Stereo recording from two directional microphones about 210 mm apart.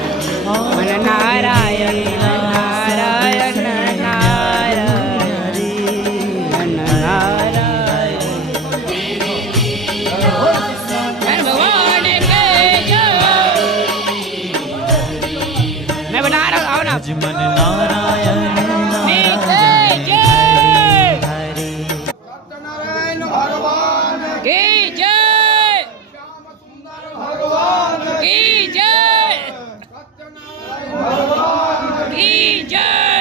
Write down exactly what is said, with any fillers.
નારાયણ નારાયણ નારાયણ નારાયણ ભગવાન કે જય મેં બના રહા હूं ना मन नारायण नारायण जय सत्यनारायण भगवान की जय श्याम सुंदर भगवान की जय सत्यनारायण भगवान की जय।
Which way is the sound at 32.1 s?
30° right (ahead or behind).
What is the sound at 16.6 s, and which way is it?
Music, centre (ahead or behind).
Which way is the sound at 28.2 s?
25° right (ahead or behind).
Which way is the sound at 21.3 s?
Centre (ahead or behind).